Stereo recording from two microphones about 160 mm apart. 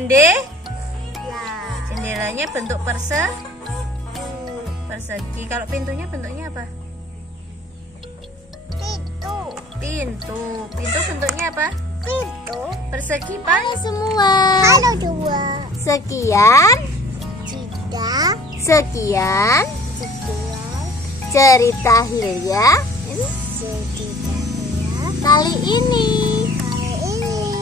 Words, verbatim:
Jendelanya bentuk perse persegi. Kalau pintunya bentuknya apa? Pintu. Pintu. Pintu bentuknya apa? Pintu. Persegi. Halo semua. Halo semua. Sekian. Tidak. Sekian. Sekian. Cerita Hilya. Cerita Hilya. Kali ini.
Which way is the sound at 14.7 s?
20° right (ahead or behind).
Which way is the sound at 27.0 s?
20° right (ahead or behind).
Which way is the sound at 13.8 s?
25° left (ahead or behind).